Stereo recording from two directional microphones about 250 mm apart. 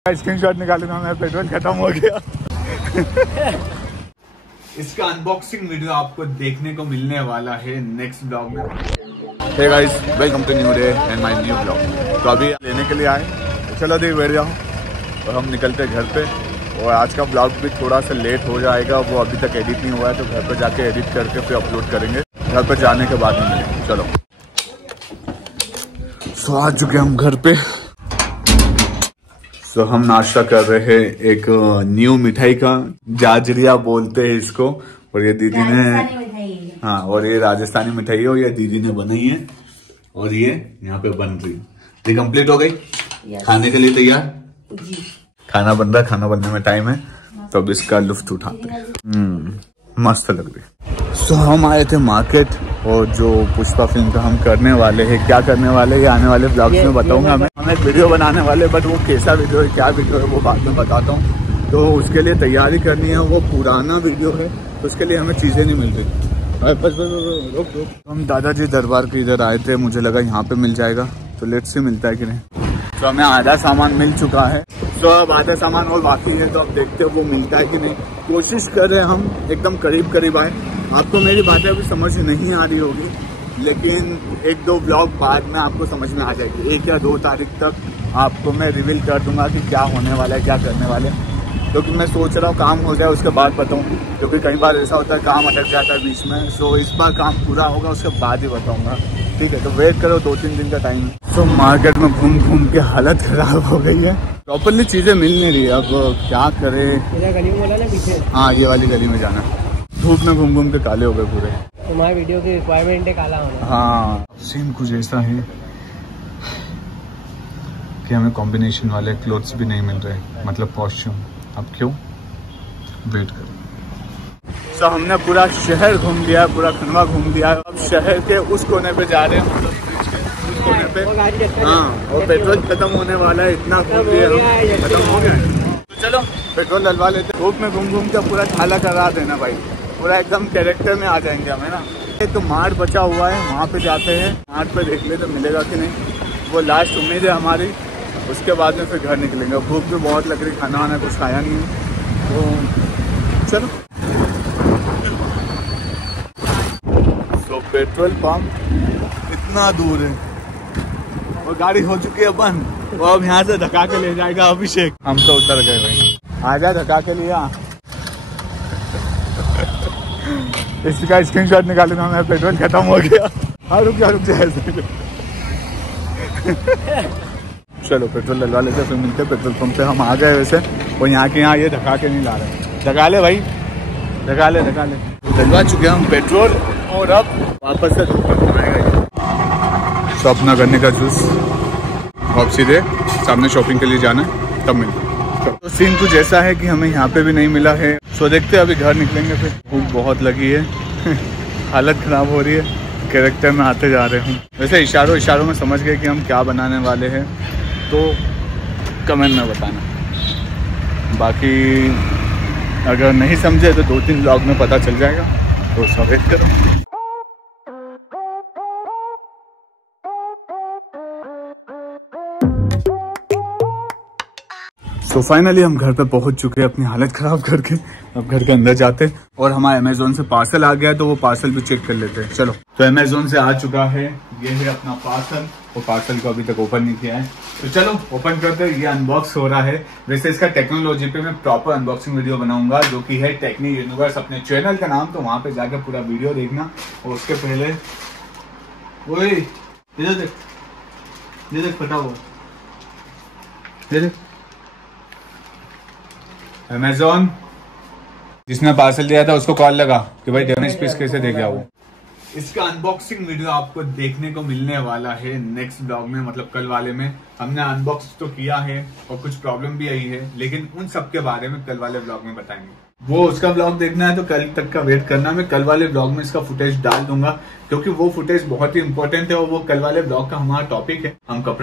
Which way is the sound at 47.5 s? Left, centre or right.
Centre.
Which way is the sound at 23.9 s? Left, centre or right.
Centre.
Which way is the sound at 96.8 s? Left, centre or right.
Centre.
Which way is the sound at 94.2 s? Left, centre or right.
Centre.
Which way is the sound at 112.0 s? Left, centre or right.
Right.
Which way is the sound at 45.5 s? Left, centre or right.
Centre.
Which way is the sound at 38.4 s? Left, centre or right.
Centre.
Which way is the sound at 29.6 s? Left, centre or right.
Centre.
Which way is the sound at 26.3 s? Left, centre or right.
Centre.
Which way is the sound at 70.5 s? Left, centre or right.
Centre.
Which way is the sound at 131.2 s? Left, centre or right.
Right.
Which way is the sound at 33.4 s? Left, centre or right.
Centre.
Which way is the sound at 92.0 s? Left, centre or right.
Centre.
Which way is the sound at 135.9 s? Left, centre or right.
Centre.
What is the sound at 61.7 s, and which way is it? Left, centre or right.
A man's voice, centre.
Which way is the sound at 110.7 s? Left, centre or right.
Centre.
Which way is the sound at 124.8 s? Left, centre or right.
Centre.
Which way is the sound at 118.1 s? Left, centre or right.
Centre.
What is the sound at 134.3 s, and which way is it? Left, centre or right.
Speech, right.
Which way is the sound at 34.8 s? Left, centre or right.
Centre.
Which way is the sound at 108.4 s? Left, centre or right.
Centre.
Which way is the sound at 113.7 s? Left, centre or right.
Centre.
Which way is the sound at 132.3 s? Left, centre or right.
Centre.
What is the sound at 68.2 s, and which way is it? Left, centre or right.
A man's voice, centre.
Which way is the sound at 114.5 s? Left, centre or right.
Centre.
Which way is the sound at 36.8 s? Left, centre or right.
Centre.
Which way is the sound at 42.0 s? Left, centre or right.
Centre.